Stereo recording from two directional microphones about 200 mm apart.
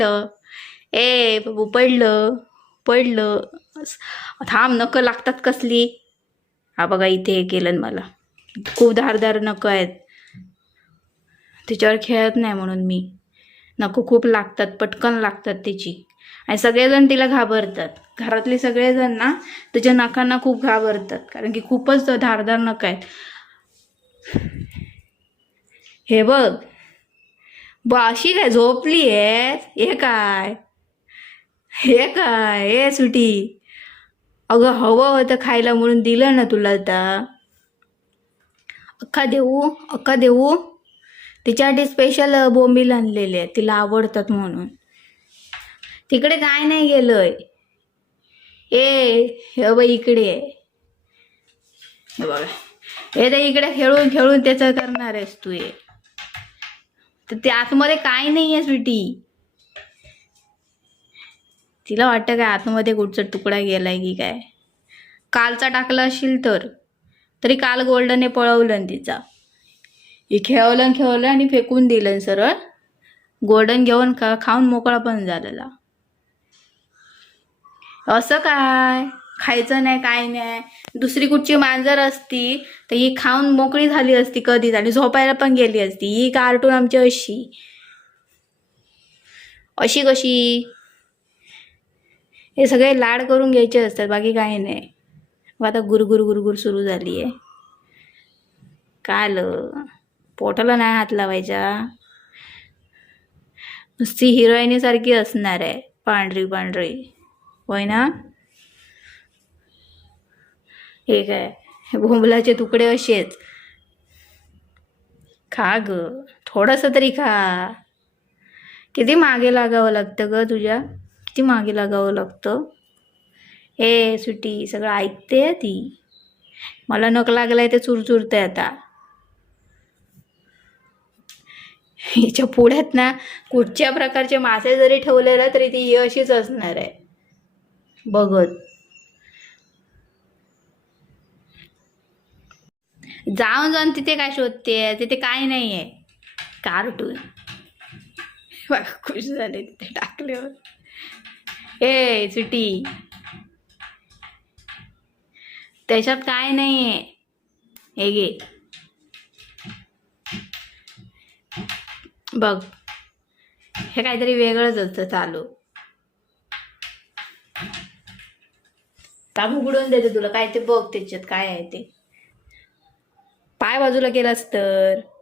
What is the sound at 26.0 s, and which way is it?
A woman's voice, 10° left (ahead or behind).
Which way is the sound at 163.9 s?
10° left (ahead or behind).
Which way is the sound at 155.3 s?
5° left (ahead or behind).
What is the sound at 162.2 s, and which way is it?
Typing, 5° left (ahead or behind).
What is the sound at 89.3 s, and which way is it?
Speech, centre (ahead or behind).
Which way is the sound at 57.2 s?
5° left (ahead or behind).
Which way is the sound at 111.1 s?
15° left (ahead or behind).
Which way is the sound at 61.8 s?
Centre (ahead or behind).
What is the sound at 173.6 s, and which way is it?
A woman's voice, 10° left (ahead or behind).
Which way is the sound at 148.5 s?
5° left (ahead or behind).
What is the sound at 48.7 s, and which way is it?
Speech, 20° left (ahead or behind).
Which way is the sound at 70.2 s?
5° right (ahead or behind).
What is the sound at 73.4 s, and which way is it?
Speech, centre (ahead or behind).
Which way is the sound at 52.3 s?
15° left (ahead or behind).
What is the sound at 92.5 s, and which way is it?
A woman's voice, centre (ahead or behind).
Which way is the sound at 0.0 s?
Centre (ahead or behind).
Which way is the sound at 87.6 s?
Centre (ahead or behind).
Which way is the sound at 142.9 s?
5° right (ahead or behind).